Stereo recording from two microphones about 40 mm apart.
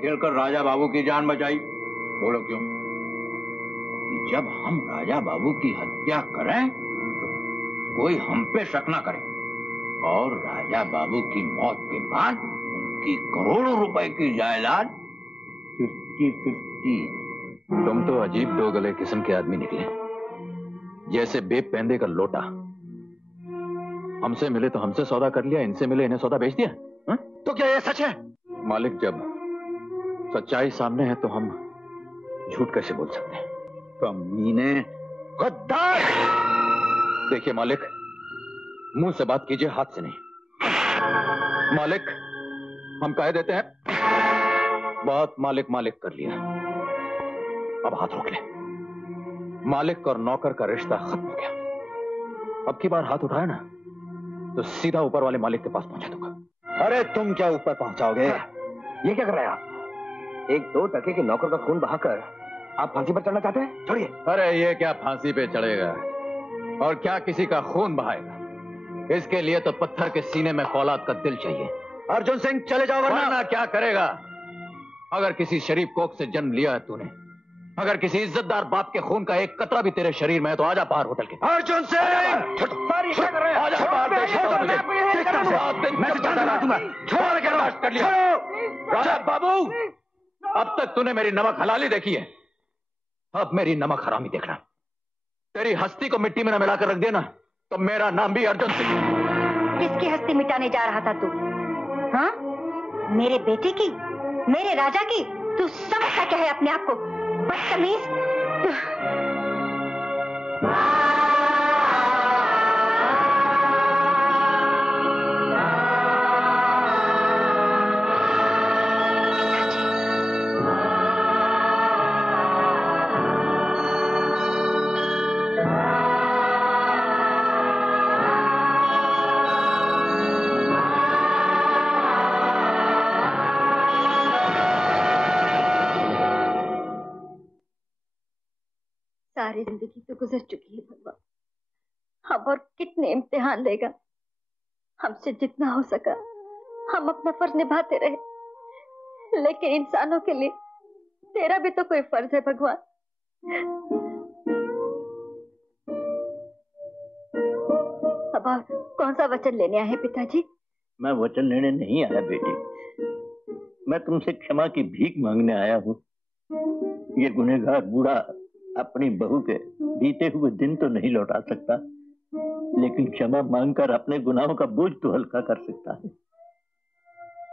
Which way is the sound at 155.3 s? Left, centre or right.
Right.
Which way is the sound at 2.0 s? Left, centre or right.
Centre.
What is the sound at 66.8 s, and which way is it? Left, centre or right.
A man's voice, centre.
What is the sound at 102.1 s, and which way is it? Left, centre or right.
Music, centre.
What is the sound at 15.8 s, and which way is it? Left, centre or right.
Speech, centre.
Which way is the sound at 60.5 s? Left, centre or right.
Centre.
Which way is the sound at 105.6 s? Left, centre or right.
Centre.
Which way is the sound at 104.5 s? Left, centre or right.
Centre.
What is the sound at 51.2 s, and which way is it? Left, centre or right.
Music, centre.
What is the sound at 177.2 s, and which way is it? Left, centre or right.
Music, right.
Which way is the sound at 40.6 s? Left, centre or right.
Centre.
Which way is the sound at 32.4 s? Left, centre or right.
Centre.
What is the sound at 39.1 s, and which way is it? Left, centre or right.
Speech, centre.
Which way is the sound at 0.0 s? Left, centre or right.
Centre.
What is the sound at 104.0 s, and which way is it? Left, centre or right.
Music, right.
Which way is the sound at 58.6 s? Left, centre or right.
Centre.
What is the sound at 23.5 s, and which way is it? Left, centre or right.
Music, right.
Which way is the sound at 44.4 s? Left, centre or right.
Centre.